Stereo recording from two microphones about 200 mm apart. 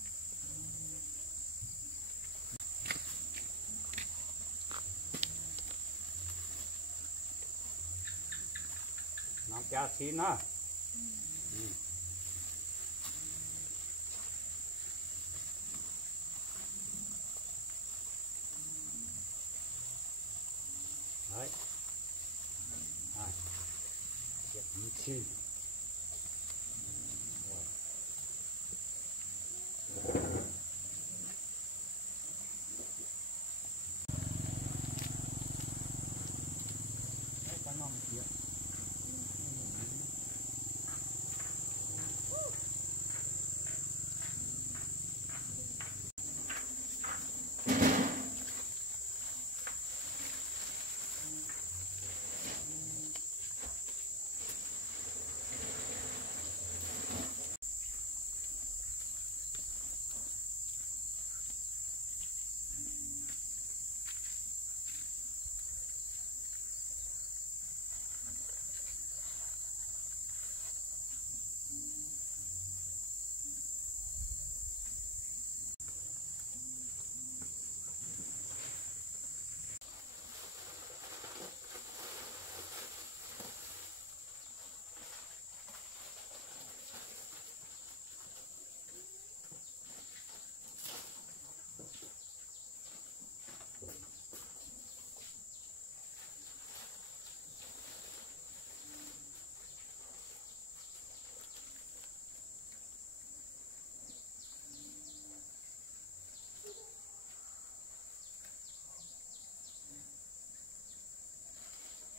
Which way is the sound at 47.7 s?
40° right (ahead or behind).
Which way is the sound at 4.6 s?
30° right (ahead or behind).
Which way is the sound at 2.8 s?
55° right (ahead or behind).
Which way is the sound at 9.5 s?
5° right (ahead or behind).